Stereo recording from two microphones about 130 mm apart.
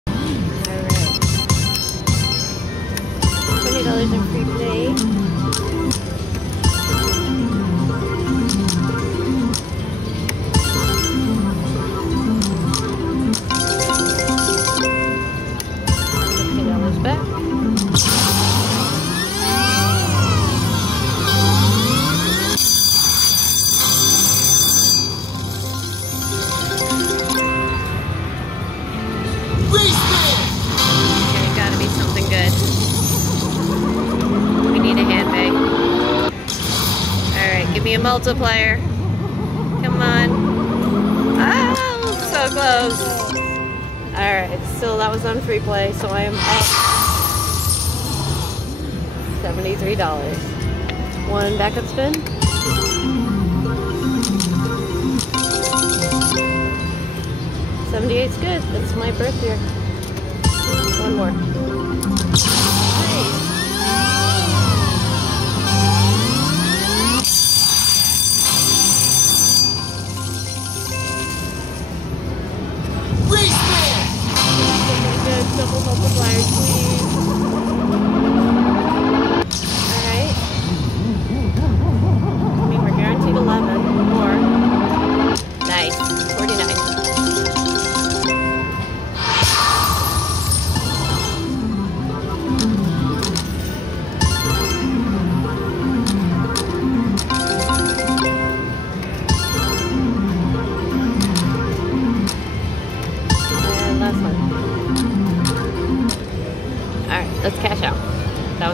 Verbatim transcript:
twenty dollars in free play. fifty dollars back. Okay, gotta be something good. We need a handbag. Alright, give me a multiplier. Come on. Oh, so close. Alright, still that was on free play, so I am up seventy-three dollars. One backup spin. seventy-eight's good. That's my birth year. One more. Good double multiplier, please. Alright. I mean, we're guaranteed eleven more. Nice. forty-nine. And last one. Alright, let's cash out.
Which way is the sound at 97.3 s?
20° left (ahead or behind).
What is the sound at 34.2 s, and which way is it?
Emergency vehicle, 10° left (ahead or behind).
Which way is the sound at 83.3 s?
10° right (ahead or behind).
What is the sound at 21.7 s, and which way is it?
Music, 40° right (ahead or behind).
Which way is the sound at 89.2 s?
20° right (ahead or behind).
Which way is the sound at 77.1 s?
20° left (ahead or behind).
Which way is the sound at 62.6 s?
20° right (ahead or behind).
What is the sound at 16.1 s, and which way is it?
Music, 20° right (ahead or behind).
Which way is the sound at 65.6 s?
20° right (ahead or behind).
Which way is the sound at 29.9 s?
25° right (ahead or behind).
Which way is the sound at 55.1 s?
20° right (ahead or behind).